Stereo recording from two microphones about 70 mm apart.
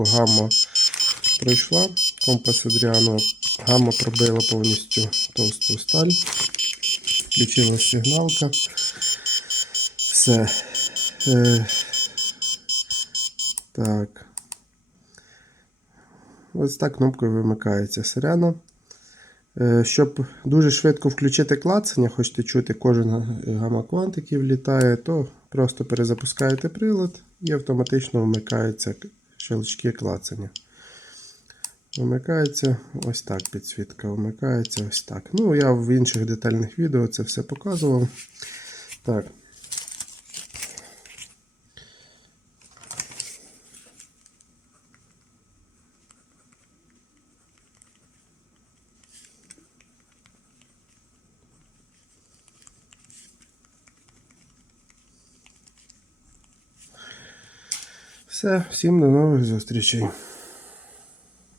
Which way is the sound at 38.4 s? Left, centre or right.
Right.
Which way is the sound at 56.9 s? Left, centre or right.
Right.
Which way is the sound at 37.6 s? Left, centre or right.
Right.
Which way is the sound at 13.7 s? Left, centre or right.
Right.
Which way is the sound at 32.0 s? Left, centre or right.
Right.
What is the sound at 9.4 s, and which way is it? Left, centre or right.
Alarm, right.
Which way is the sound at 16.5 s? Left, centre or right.
Right.